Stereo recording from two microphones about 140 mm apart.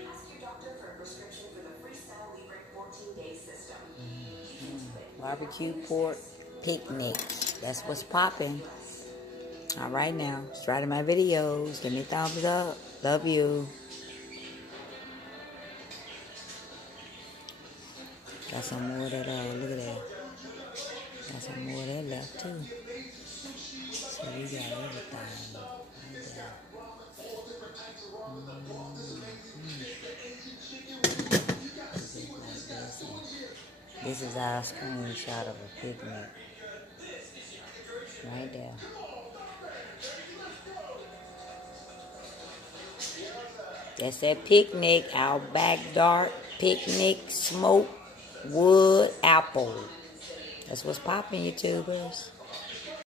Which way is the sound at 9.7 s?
25° left (ahead or behind).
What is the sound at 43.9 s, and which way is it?
Speech, 35° left (ahead or behind).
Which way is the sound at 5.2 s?
25° left (ahead or behind).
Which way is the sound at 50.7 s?
35° left (ahead or behind).